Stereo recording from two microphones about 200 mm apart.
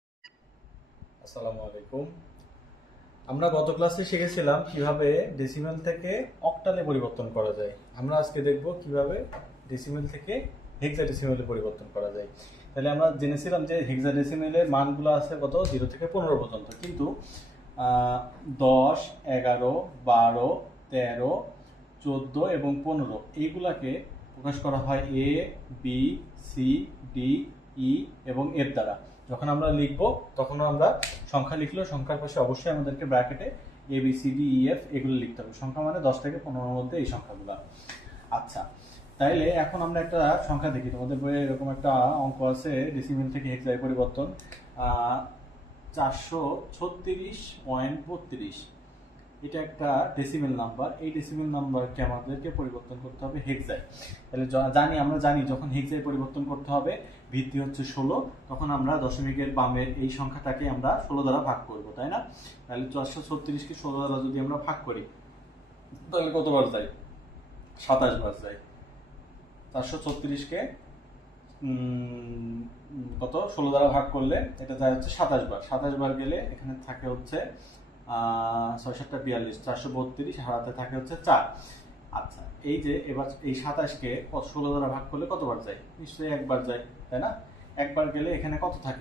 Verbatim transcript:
আসসালামু আলাইকুম। আমরা গত ক্লাসে শিখেছিলাম কিভাবে ডেসিমেল থেকে অক্টালে পরিবর্তন করা যায়। আমরা আজকে দেখব কিভাবে ডেসিমেল থেকে হেক্সাডেসিমেলে পরিবর্তন করা যায়। তাহলে আমরা জেনেছিলাম যে হেক্সাডেসিমেলের মানগুলো আছে কত, জিরো থেকে পনেরো পর্যন্ত, কিন্তু দশ, এগারো, বারো, তেরো, চোদ্দো এবং পনেরো এইগুলাকে প্রকাশ করা হয় এ, বি, সি, ডি, ই এবং এর দ্বারা। যখন আমরা লিখবো তখনও আমরা সংখ্যা লিখলেও সংখ্যার পাশে অবশ্যই আমাদেরকে ব্র্যাকেটে A B C D E F এগুলো লিখতে হবে। সংখ্যা মানে দশ থেকে পনেরোর মধ্যে এই সংখ্যাগুলো। আচ্ছা, তাইলে এখন আমরা একটা সংখ্যা দেখি। তোমাদের বইয়ে এরকম একটা অঙ্ক আছে, ডেসিমেল থেকে হেক্সায় পরিবর্তন, চারশো ছত্রিশ পয়েন্ট বত্রিশ। এটা একটা ডেসিমেল নাম্বার। এই ডেসিমেল নাম্বারকে আমাদেরকে পরিবর্তন করতে হবে হেক্সায়। তাহলে জানি আমরা জানি যখন হেক্সায় পরিবর্তন করতে হবে, ভিত্তি হচ্ছে ষোলো, তখন আমরা দশমিকের বামের এই সংখ্যাটাকে আমরা ষোলো দ্বারা ভাগ করব, তাই না? তাহলে চারশো ছত্রিশকে ষোলো দ্বারা যদি আমরা ভাগ করি তাহলে কতবার যায়? সাতাশ বার যায়। চারশো ছত্রিশকে কত ষোলো দ্বারা ভাগ করলে এটা যায় হচ্ছে সাতাশ বার। সাতাশ বার গেলে এখানে থাকে হচ্ছে ছয় সাতটা বিয়াল্লিশ, চারশো বত্রিশ, হারাতে থাকে হচ্ছে চার। আচ্ছা, এই যে এবার এই সাতাশকে ষোলো দ্বারা ভাগ করলে কতবার যায়? নিশ্চয়ই একবার যায়, তাই না? একবার গেলে এখানে কত থাকে?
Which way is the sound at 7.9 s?
20° left (ahead or behind).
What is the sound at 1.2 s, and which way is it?
Speech, 15° left (ahead or behind).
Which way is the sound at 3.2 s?
25° left (ahead or behind).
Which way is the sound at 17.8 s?
10° left (ahead or behind).